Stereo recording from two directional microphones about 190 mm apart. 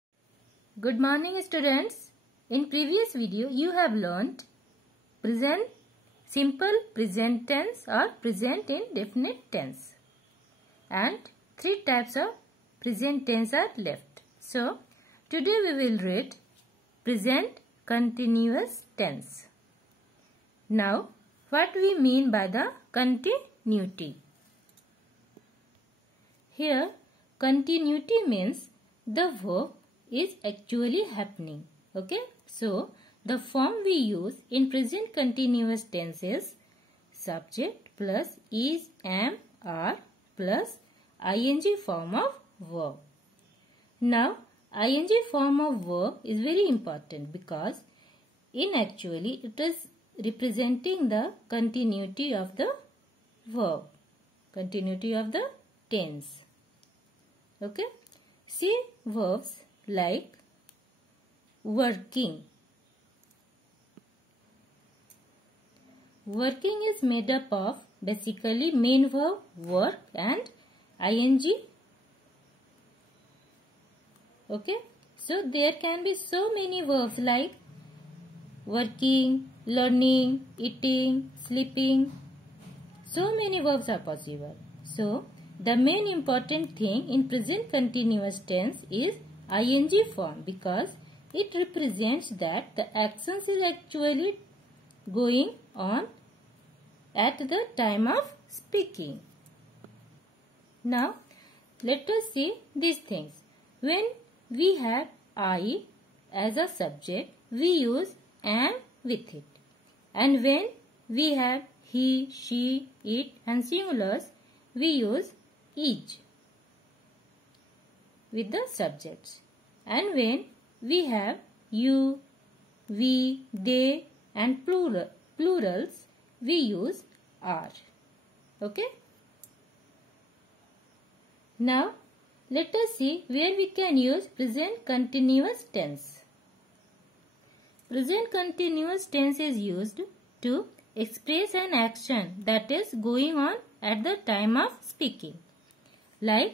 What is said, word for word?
Good morning students. In previous video you have learnt present simple present tense or present indefinite tense. And three types of present tense are left. So today we will read present continuous tense. Now what we mean by the continuity? Here continuity means the verb is actually happening. Okay, so the form we use in present continuous tense is subject plus is, am, are plus ing form of verb. Now ing form of verb is very important because in actually it is representing the continuity of the verb, continuity of the tense. Okay, see verbs like working. Working is made up of basically main verb work and ing. Okay, so there can be so many verbs like working, learning, eating, sleeping. So many verbs are possible. So the main important thing in present continuous tense is ing form because it represents that the actions is actually going on at the time of speaking. Now let us see these things. When we have I as a subject, we use am with it. And when we have he, she, it and singulars, we use is with the subjects. And when we have you, we, they and plural, plurals, we use are. Okay. Now let us see where we can use present continuous tense. Present continuous tense is used to express an action that is going on at the time of speaking. Like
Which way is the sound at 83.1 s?
25° left (ahead or behind).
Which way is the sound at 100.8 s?
20° left (ahead or behind).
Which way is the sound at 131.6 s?
20° left (ahead or behind).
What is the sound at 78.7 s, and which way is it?
Speech, 25° left (ahead or behind).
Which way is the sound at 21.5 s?
15° left (ahead or behind).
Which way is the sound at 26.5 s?
20° left (ahead or behind).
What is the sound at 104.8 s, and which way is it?
Speech, 20° left (ahead or behind).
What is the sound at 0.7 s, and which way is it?
A woman's voice, 15° left (ahead or behind).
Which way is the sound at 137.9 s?
20° left (ahead or behind).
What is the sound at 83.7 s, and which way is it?
A woman's voice, 25° left (ahead or behind).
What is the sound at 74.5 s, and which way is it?
Speech, 25° left (ahead or behind).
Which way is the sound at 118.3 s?
20° left (ahead or behind).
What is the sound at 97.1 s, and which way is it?
A woman's voice, 25° left (ahead or behind).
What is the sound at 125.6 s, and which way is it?
A woman's voice, 20° left (ahead or behind).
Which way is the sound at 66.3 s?
25° left (ahead or behind).